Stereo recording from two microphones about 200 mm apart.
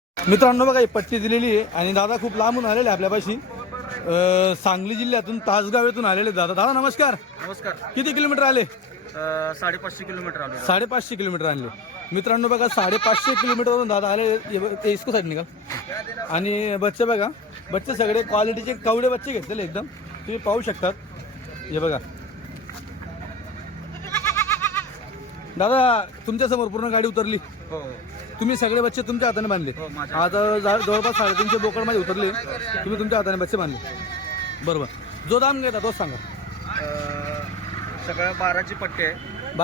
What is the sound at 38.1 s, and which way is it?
Speech, 15° left (ahead or behind).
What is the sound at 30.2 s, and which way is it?
A man's voice, 25° left (ahead or behind).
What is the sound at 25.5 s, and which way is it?
A man's voice, 30° left (ahead or behind).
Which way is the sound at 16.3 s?
35° left (ahead or behind).